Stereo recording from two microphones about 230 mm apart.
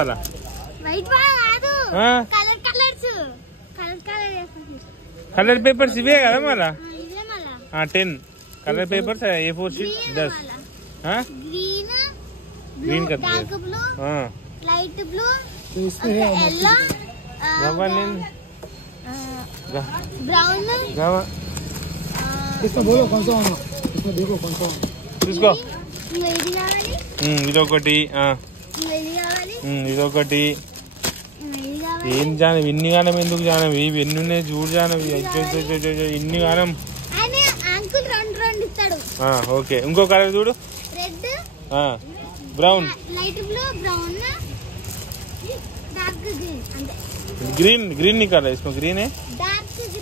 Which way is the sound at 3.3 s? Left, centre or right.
Left.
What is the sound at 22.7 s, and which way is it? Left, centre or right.
A child's voice, left.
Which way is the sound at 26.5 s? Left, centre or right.
Left.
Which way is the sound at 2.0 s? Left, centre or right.
Centre.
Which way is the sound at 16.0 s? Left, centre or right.
Left.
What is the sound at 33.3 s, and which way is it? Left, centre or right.
Speech, centre.